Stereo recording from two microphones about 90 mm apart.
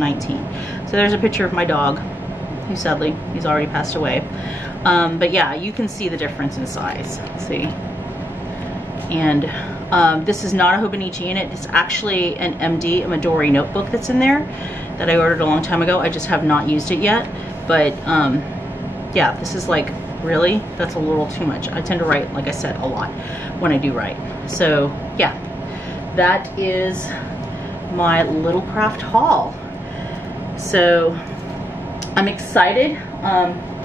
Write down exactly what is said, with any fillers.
nineteen. So there's a picture of my dog, who sadly, he's already passed away. Um, but yeah, you can see the difference in size, see? And um, this is not a Hobonichi in it. It's actually an M D, a Midori notebook that's in there that I ordered a long time ago. I just have not used it yet. But um, yeah, this is like, really? That's a little too much. I tend to write, like I said, a lot when I do write. So yeah, that is my little craft haul. So I'm excited. Um,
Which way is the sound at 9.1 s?
15° left (ahead or behind).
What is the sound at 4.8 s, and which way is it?
A woman's voice, 10° left (ahead or behind).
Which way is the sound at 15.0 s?
15° left (ahead or behind).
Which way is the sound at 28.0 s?
15° left (ahead or behind).